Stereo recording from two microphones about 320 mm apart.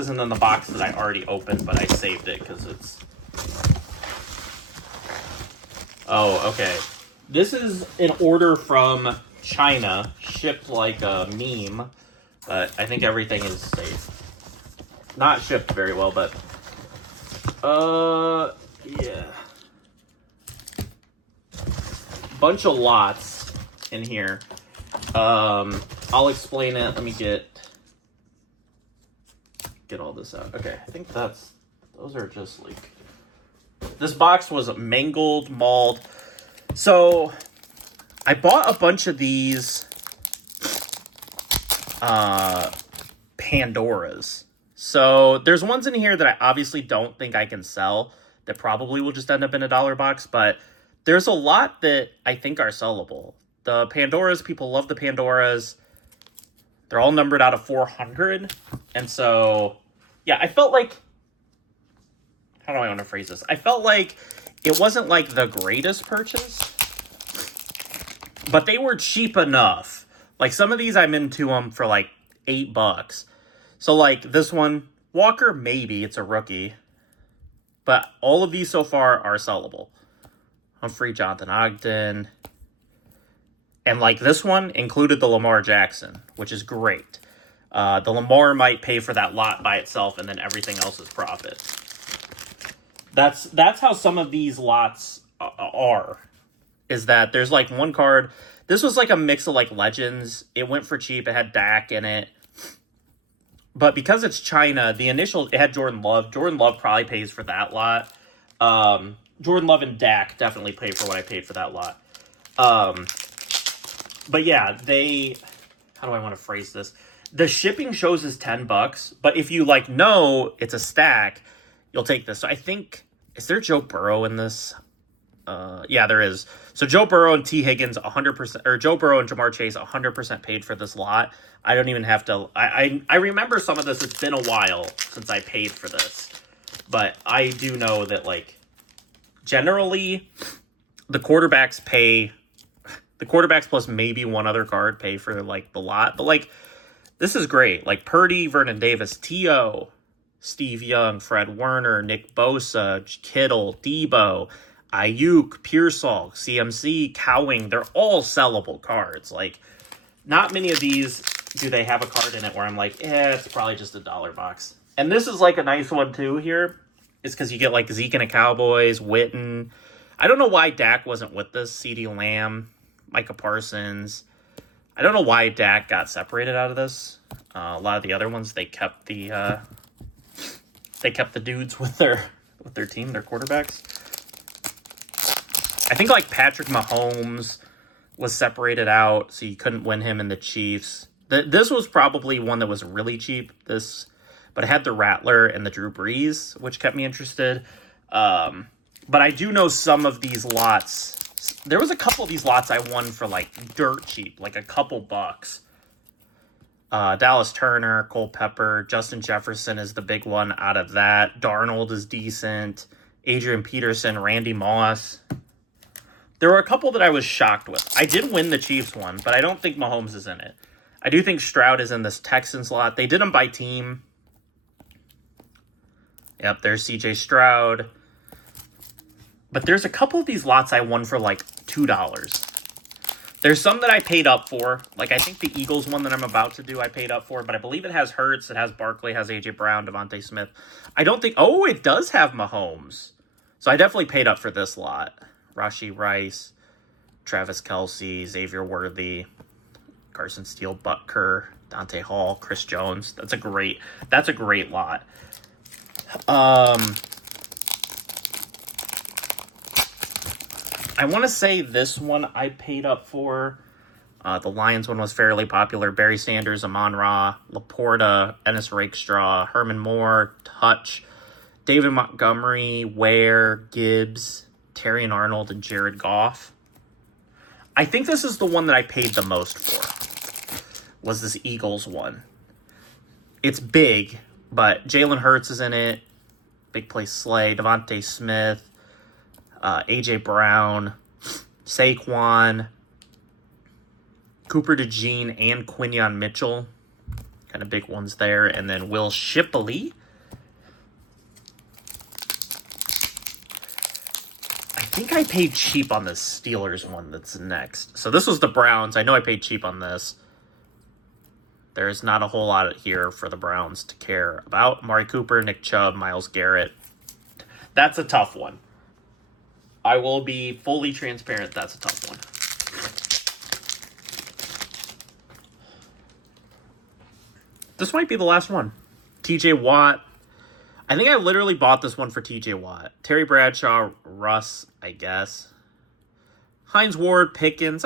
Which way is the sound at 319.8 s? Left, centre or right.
Centre.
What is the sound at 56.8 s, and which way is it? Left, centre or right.
Speech, centre.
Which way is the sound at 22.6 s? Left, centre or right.
Centre.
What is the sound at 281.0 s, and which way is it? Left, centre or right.
Speech, centre.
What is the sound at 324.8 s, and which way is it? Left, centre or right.
Crumpling, centre.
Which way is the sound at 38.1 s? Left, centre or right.
Centre.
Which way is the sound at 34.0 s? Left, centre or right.
Centre.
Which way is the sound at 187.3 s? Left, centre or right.
Centre.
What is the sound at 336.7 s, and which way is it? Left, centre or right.
Speech, centre.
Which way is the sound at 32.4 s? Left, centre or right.
Centre.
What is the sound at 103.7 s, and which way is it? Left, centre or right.
Speech, centre.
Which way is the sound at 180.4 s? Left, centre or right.
Centre.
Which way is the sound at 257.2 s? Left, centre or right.
Centre.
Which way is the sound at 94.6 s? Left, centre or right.
Right.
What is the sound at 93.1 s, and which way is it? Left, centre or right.
Speech, centre.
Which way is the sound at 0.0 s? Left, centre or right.
Centre.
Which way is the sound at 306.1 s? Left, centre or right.
Centre.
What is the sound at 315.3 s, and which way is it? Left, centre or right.
Speech, centre.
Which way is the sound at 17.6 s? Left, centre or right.
Centre.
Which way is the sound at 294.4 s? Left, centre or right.
Centre.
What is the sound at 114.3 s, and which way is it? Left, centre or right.
Speech, centre.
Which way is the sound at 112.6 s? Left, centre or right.
Centre.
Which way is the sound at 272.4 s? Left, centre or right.
Centre.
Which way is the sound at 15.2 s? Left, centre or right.
Centre.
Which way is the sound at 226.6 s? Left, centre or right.
Centre.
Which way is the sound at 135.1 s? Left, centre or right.
Centre.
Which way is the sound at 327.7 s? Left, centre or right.
Centre.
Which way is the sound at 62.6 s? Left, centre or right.
Centre.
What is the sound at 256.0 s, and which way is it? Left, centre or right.
Speech, centre.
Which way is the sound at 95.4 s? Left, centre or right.
Centre.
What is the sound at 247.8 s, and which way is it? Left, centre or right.
Speech, centre.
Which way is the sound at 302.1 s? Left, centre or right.
Centre.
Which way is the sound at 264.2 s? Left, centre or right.
Centre.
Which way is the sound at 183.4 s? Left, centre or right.
Centre.